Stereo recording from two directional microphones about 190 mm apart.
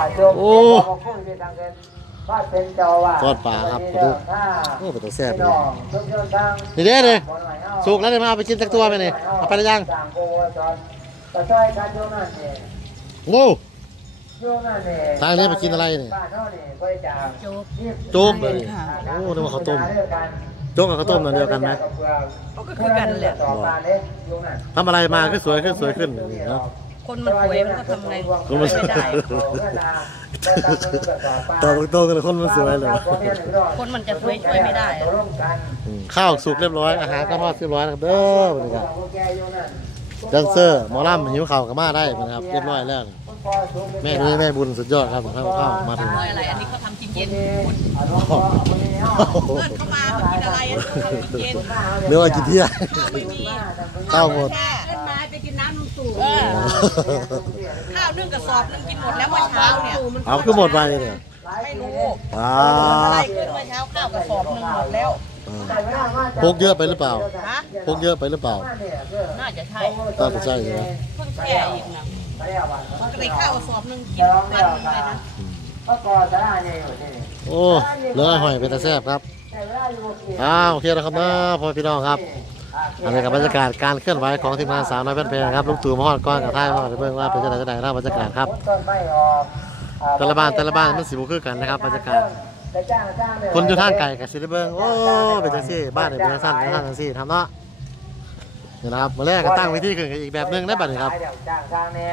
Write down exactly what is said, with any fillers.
โอ้ทอดปลาครับปลาดุกโอ้ปลาตัวแซ่บเลยนี่เด้เลยสุกแล้วเลยมาเอาไปกินสักตัวไหมเนี่ยเอาไปได้ยังโอ้ทางนี้มากินอะไรเนี่ยโจ๊กเลยโอ้นึกว่าข้าวต้มโจ๊กกับข้าวต้มนั่นเดียวกันไหมก็คือกันแหละทำอะไรมาขึ้นสวยขึ้นสวยขึ้นนี่เนาะคนมันสวยมันก็ทำไงไม่ได้ต่อตรงๆกันเลยคนมันสวยเลยคนมันจะสวยช่วยไม่ได้ข้าวสุกเรียบร้อยอาหารก็ทอดเรียบร้อยนะครับเด้อนี่ครับแดนเซอร์หมอลำหิวข่าวกับมาได้นะครับเรียบร้อยแล้วแม่นี่แม่บุญสุดยอดครับผมข้าวข้าวมาถึงอะไรอันนี้เขาทำจิ้มเย็นเพื่อนเขามากินอะไรทำจิ้มเย็นเรียกว่ากินเที่ยงข้าวหมดเล่นไม้ไปกินน้ำนุ่มสูงข้าวนึ่งกระสอบนึงกินหมดแล้วเมื่อเช้าเนี่ยเอาขึ้นหมดไปเนี่ยไม่รู้อะไรขึ้นเมื่อเช้าข้าวกระสอบนึงหมดแล้วพกเยอะไปหรือเปล่าพกเยอะไปหรือเปล่าน่าจะใช่น่าจะใช่ใช่ไหมเพิ่งแก่อีกนะก็เลยข้าวกระสอบนึงกินวันนึงเลยนะโอ้เลือดหอยเป็นตาแซ่บครับอ้าวโอเคแล้วครับนะพ่อพี่น้องครับอันนี้กับบรรยากาศการเคลื่อนไหวของทีมงานสาวน้อยเพชรเพลงครับลูกตู่มหอดก้อนกับท้ายมหอดเบื้องว่าเป็นจะไหนจะไหนนะบรรยากาศครับแต่ละบ้านแต่ละบ้านมันสีบุคือกันนะครับบรรยากาศคนอยู่ท่านไก่กับซีรีเบิ้งโอ้เป็นจังซี่บ้านเนี่ยเป็นสั้นเป็นสั้นจังซี่ทำเนาะเดี๋ยวนะครับมาแรกก็ตั้งวิธีขึ้นกันอีกแบบนึงได้ป่ะเนี่ยครับ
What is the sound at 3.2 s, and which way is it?
A man's voice, 30° left (ahead or behind).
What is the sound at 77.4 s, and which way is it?
Speech, 30° left (ahead or behind).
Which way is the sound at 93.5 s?
5° left (ahead or behind).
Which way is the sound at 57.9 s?
55° right (ahead or behind).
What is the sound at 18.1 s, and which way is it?
Speech, 5° left (ahead or behind).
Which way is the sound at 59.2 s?
45° right (ahead or behind).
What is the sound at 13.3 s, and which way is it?
A man's voice, 35° left (ahead or behind).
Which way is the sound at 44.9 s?
30° left (ahead or behind).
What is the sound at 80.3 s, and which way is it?
Speech, 5° left (ahead or behind).